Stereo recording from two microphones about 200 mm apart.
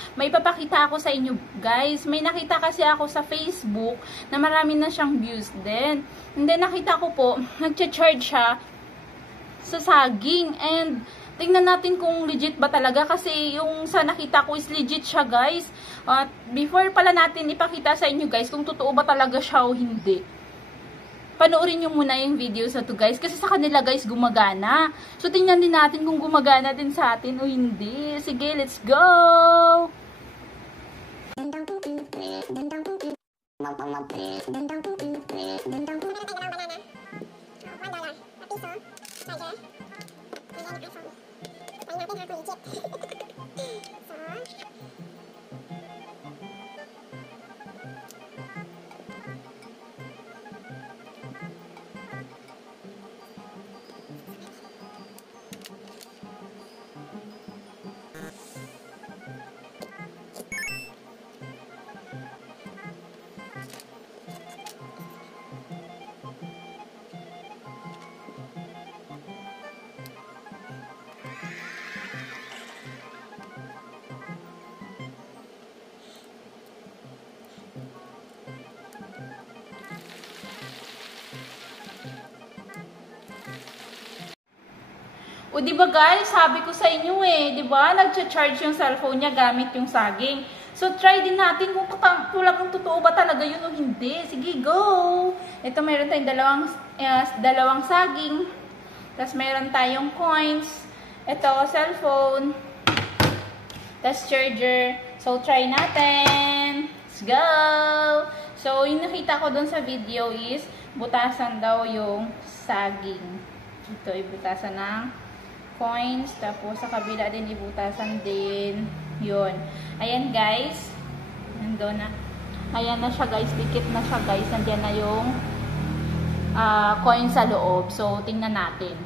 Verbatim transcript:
May papakita ako sa inyo guys. May nakita kasi ako sa Facebook na marami na siyang views din. And then nakita ko po, nagcha-charge siya sa saging. And tingnan natin kung legit ba talaga. Kasi yung sa nakita ko is legit siya guys. At uh, before pala natin ipakita sa inyo guys kung totoo ba talaga siya o hindi, panoorin nyo muna yung video sa to guys. Kasi sa kanila guys gumagana. So tingnan din natin kung gumagana din sa atin o hindi. Sige, let's go! O diba guys, sabi ko sa inyo eh, diba? Nagcha-charge yung cellphone niya gamit yung saging. So try din natin kung talagang totoo ba talaga yun o hindi. Sige, go! Ito mayroon tayong dalawang, uh, dalawang saging. Tapos mayroon tayong coins. Ito, cellphone. Tapos charger. So try natin. Let's go! So yung nakita ko dun sa video is butasan daw yung saging. Ito, ibutasan ng coins, tapos sa kabila din ibutasan din yun. Ayan guys, nandun na, ayan na siya guys, dikit na siya guys, nandiyan na yung uh, coin sa loob. So tingnan natin.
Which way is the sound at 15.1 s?
5° left (ahead or behind).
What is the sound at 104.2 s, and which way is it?
A woman's voice, 5° left (ahead or behind).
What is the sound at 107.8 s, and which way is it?
Child singing, 25° left (ahead or behind).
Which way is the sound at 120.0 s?
5° left (ahead or behind).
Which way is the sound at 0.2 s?
5° left (ahead or behind).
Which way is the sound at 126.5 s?
Centre (ahead or behind).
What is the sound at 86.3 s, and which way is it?
A woman's voice, centre (ahead or behind).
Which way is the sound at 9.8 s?
Centre (ahead or behind).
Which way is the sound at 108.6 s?
5° left (ahead or behind).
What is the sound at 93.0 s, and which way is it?
A woman's voice, centre (ahead or behind).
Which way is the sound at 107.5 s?
5° left (ahead or behind).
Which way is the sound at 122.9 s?
Centre (ahead or behind).